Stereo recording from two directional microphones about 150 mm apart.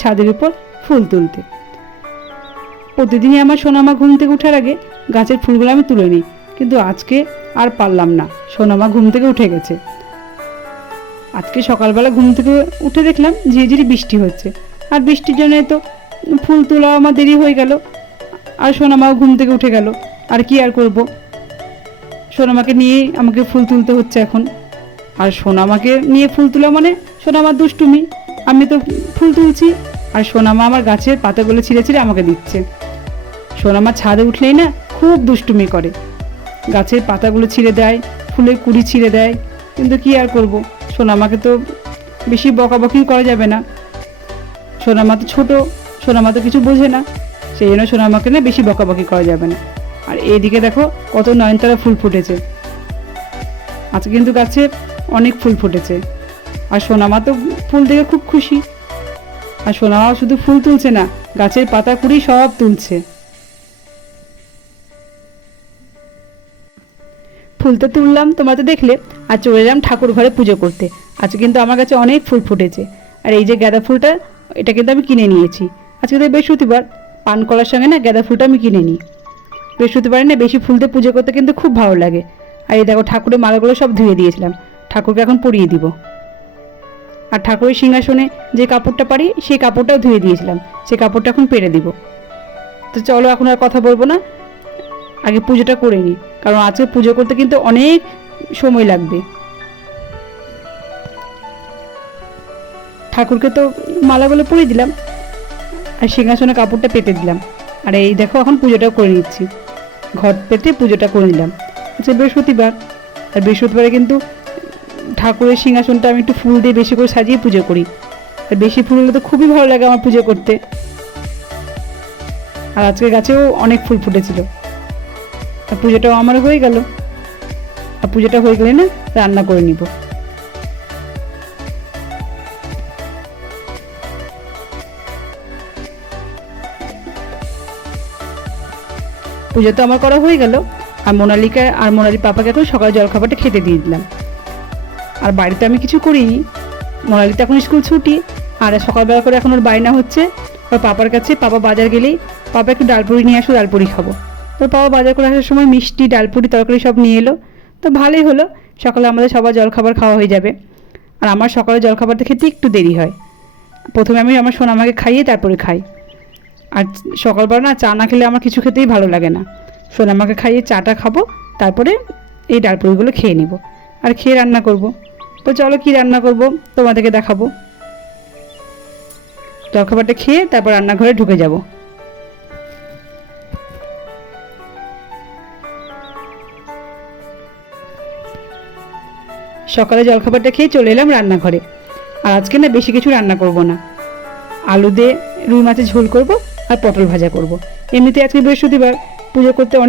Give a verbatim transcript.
ছাদের উপর ফুল তুলতে। প্রতিদিনই আমার সোনামা ঘুম থেকে ওঠার আগে গাছের ফুলগুলো আমি তুলে নিই, কিন্তু আজকে আর পারলাম না, সোনামা ঘুম থেকে উঠে গেছে। আজকে সকালবেলা ঘুম থেকে উঠে দেখলাম ঝিরিঝিরি বৃষ্টি হচ্ছে, আর বৃষ্টির জন্য তো ফুল তোলাও আমার দেরি হয়ে গেল, আর সোনামাও ঘুম থেকে উঠে গেল। আর কি আর করব, সোনামাকে নিয়ে আমাকে ফুল তুলতে হচ্ছে এখন। আর সোনামাকে নিয়ে ফুল তোলা মানে সোনামার দুষ্টুমি, আমি তো ফুল তুলছি আর সোনামা আমার গাছের পাতাগুলো ছিঁড়ে ছিঁড়ে আমাকে দিচ্ছে। সোনামা ছাদে উঠলেই না খুব দুষ্টুমি করে, গাছের পাতাগুলো ছিঁড়ে দেয়, ফুলের কুড়ি ছিঁড়ে দেয়, কিন্তু কি আর করব, সোনামাকে তো বেশি বকাবকি করা যাবে না। সোনামা তো ছোটো, সোনামা তো কিছু বোঝে না, সেই জন্য সোনামাকে না বেশি বকাবকি করা যাবে না। আর এইদিকে দেখো কত নয়নতারা ফুল ফুটেছে, আজকে কিন্তু গাছে অনেক ফুল ফুটেছে। আর সোনামা তো ফুল দেখে খুব খুশি, আর সোনামা শুধু ফুল তুলছে না, গাছের পাতা কুড়ি সব তুলছে। ফুল তো তুললাম, তোমরা তো দেখলে, আর চলে এলাম ঠাকুর ঘরে পুজো করতে। আজকে কিন্তু আমার কাছে অনেক ফুল ফুটেছে, আর এই যে গাঁদা ফুলটা, এটা কিন্তু আমি কিনে নিয়েছি। আজকে তো বৃহস্পতিবার, পান কলার সঙ্গে না গাঁদা ফুলটা আমি কিনে নিই। বৃহস্পতিবারে না বেশি ফুল দিয়ে পুজো করতে কিন্তু খুব ভালো লাগে। আর এই দেখো ঠাকুরের মালাগুলো সব ধুয়ে দিয়েছিলাম, ঠাকুরকে এখন পরিয়ে দিব। আর ঠাকুরের সিংহাসনে যে কাপড়টা পারি সেই কাপড়টাও ধুয়ে দিয়েছিলাম, সেই কাপড়টা এখন পেরে দিব। তো চলো এখন আর কথা বলবো না, আগে পুজোটা করে নিই, কারণ আজকে পুজো করতে কিন্তু অনেক সময় লাগবে। ঠাকুরকে তো মালাগুলো পরিয়ে দিলাম, আর সিংহাসনে কাপড়টা পেতে দিলাম। আর এই দেখো এখন পুজোটাও করে নিচ্ছি, ঘট পেতে পুজোটা করে নিলাম। আচ্ছা বৃহস্পতিবার, আর বৃহস্পতিবারে কিন্তু ঠাকুরের সিংহাসনটা আমি একটু ফুল দিয়ে বেশি করে সাজিয়ে পুজো করি, আর বেশি ফুল হলে তো খুবই ভালো লাগে আমার পুজো করতে। আর আজকে গাছেও অনেক ফুল ফুটেছিল, আর পুজোটাও আমার হয়ে গেল। আর পুজোটা হয়ে গেলে না রান্না করে নিব। পুজো তো আমার করা হয়ে গেল, আর মোনালিকা আর মোনালির পাপাকে এখন সকালে জলখাবারটা খেতে দিয়ে দিলাম। আর বাড়িতে আমি কিছু করিনি, মোনালি তো এখন স্কুল ছুটি, আর সকালবেলা করে এখন ওর বায়না হচ্ছে ওর পাপার কাছে, পাপা বাজার গেলেই পাপা একটু ডালপুরি নিয়ে আসো, ডালপুরি খাবো। তো পাপা বাজার করে আসার সময় মিষ্টি, ডালপুরি, তরকারি সব নিয়ে এলো। তো ভালোই হলো, সকালে আমাদের সবার জলখাবার খাওয়া হয়ে যাবে। আর আমার সকালে জলখাবারটা খেতে একটু দেরি হয়, প্রথমে আমি আমার সোনামাকে খাইয়ে তারপরে খাই। আর সকালবেলা না চা না খেলে আমার কিছু খেতেই ভালো লাগে না, সোনামাকে খাইয়ে চাটা খাবো, তারপরে এই ডালপুরিগুলো খেয়ে নিব, আর খেয়ে রান্না করব। তো চলো কি রান্না করব তোমাদেরকে দেখাবো। জলখাবারটা খেয়ে তারপর রান্নাঘরে ঢুকে যাব। সকালে জলখাবারটা খেয়ে চলে এলাম রান্নাঘরে। আর আজকে না বেশি কিছু রান্না করব না, আলু দিয়ে রুই মাছের ঝোল করব আর পটল ভাজা করব। এমনিতে আজকে বৃহস্পতিবার, পুজো করতে অনেক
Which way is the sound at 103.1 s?
55° right (ahead or behind).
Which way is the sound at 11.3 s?
50° right (ahead or behind).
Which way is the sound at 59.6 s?
50° right (ahead or behind).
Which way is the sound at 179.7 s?
60° right (ahead or behind).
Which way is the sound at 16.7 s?
50° right (ahead or behind).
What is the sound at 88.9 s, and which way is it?
Speech, 55° right (ahead or behind).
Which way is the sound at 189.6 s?
55° right (ahead or behind).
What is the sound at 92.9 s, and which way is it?
Speech, 55° right (ahead or behind).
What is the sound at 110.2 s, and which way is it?
Speech, 55° right (ahead or behind).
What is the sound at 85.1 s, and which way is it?
Speech, 40° right (ahead or behind).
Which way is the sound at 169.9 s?
55° right (ahead or behind).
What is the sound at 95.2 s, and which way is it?
Speech, 55° right (ahead or behind).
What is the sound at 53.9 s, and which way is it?
Speech, 55° right (ahead or behind).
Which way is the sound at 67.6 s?
55° right (ahead or behind).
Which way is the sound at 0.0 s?
50° right (ahead or behind).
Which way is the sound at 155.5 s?
65° right (ahead or behind).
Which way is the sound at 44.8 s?
50° right (ahead or behind).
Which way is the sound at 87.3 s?
55° right (ahead or behind).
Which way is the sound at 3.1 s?
50° right (ahead or behind).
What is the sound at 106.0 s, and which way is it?
Speech, 50° right (ahead or behind).